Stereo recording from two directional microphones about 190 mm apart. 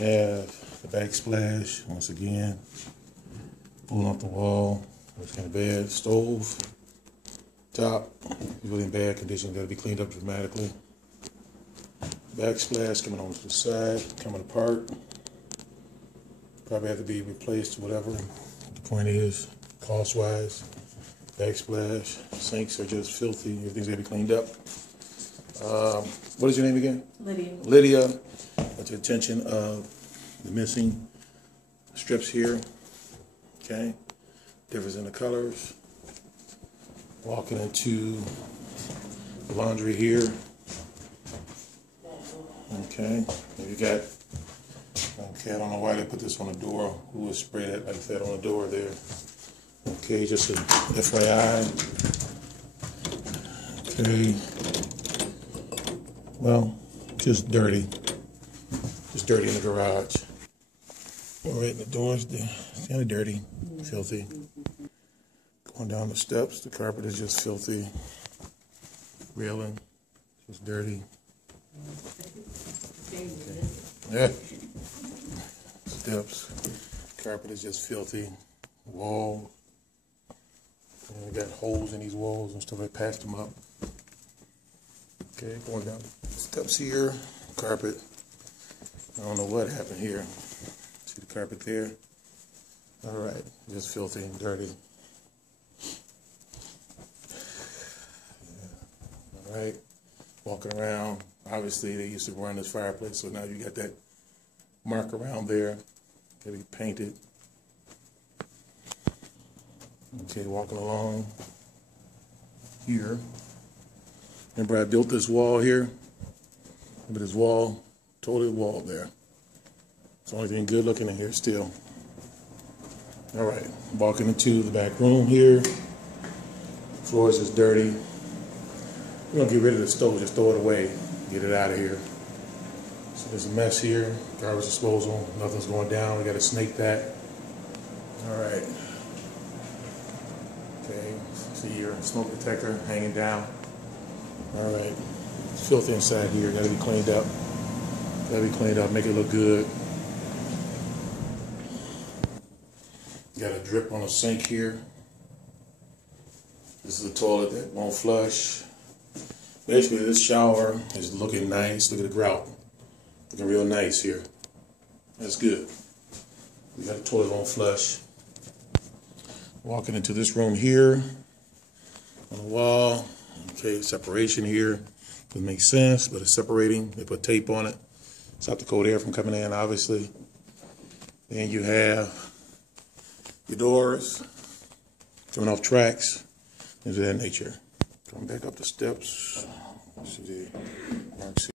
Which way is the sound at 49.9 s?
20° left (ahead or behind).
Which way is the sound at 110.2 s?
20° left (ahead or behind).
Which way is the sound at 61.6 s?
5° left (ahead or behind).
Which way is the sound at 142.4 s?
20° left (ahead or behind).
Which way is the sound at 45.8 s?
5° left (ahead or behind).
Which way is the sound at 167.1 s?
25° left (ahead or behind).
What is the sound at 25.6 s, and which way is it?
Speech, 15° left (ahead or behind).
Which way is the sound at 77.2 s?
15° left (ahead or behind).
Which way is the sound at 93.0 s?
20° left (ahead or behind).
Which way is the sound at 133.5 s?
15° left (ahead or behind).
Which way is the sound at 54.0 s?
35° left (ahead or behind).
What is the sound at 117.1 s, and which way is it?
Speech, 20° left (ahead or behind).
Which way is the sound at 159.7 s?
30° left (ahead or behind).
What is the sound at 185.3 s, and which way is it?
Speech, 10° left (ahead or behind).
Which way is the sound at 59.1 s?
30° left (ahead or behind).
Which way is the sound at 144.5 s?
30° left (ahead or behind).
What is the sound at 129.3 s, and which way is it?
Speech, 25° left (ahead or behind).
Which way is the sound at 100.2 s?
25° left (ahead or behind).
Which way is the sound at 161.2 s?
15° left (ahead or behind).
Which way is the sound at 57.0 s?
35° left (ahead or behind).